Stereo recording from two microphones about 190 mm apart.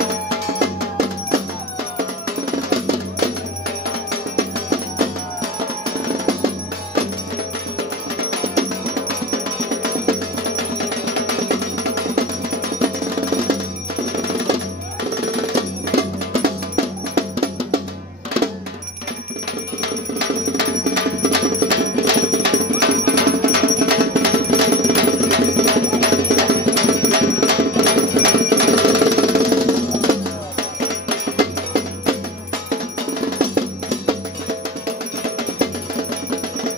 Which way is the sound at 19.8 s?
65° right (ahead or behind).